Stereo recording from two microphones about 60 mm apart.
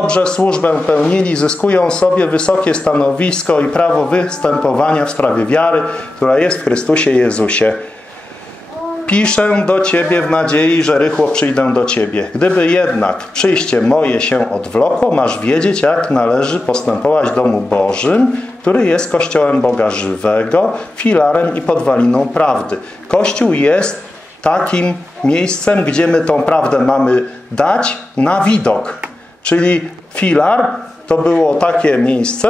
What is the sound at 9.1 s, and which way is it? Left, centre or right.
Speech, centre.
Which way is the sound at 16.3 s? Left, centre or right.
Centre.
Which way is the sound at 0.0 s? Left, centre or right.
Centre.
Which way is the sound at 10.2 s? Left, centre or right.
Centre.